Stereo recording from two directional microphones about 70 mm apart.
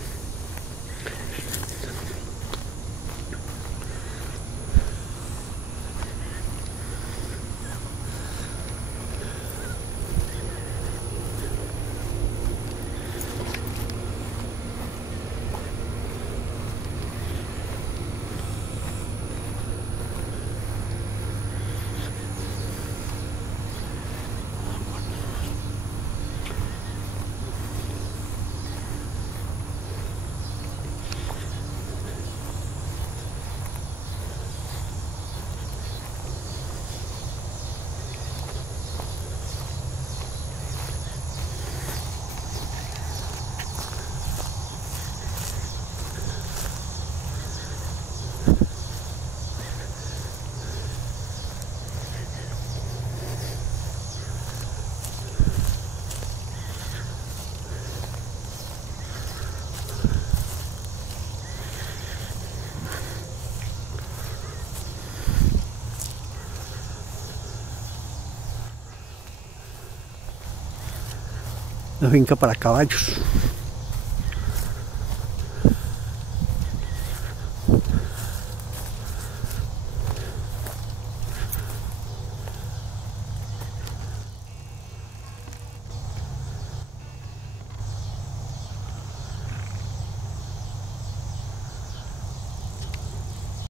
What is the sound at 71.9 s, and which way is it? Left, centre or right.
Speech, centre.